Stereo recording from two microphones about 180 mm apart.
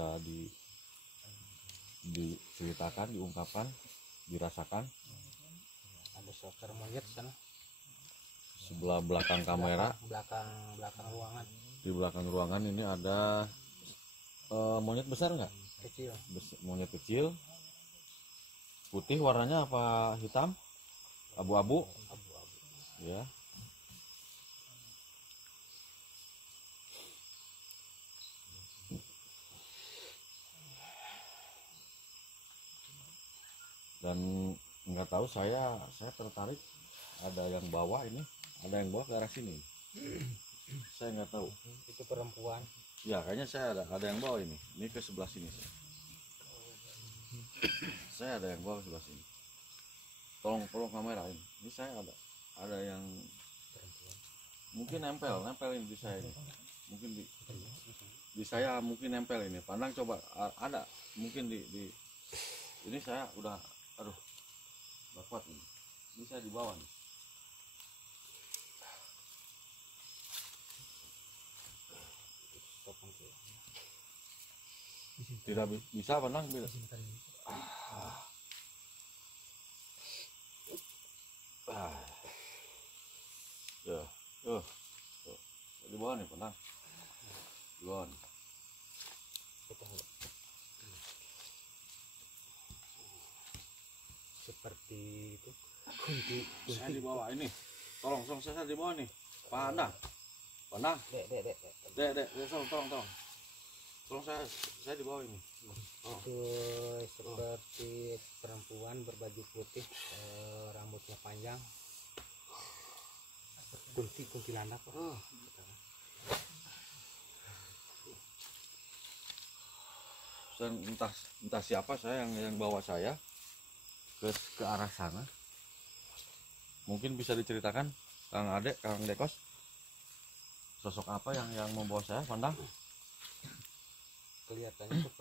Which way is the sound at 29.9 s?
Centre (ahead or behind).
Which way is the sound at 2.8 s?
35° left (ahead or behind).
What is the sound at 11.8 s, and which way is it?
Speech, 20° left (ahead or behind).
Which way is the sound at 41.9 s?
30° right (ahead or behind).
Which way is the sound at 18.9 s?
30° left (ahead or behind).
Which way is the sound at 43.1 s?
10° left (ahead or behind).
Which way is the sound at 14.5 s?
35° left (ahead or behind).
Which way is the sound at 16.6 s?
30° left (ahead or behind).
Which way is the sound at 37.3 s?
45° left (ahead or behind).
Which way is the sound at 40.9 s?
35° left (ahead or behind).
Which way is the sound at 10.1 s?
10° left (ahead or behind).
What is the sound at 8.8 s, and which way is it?
Speech, 35° left (ahead or behind).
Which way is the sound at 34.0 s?
35° left (ahead or behind).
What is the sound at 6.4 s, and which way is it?
Speech, 10° left (ahead or behind).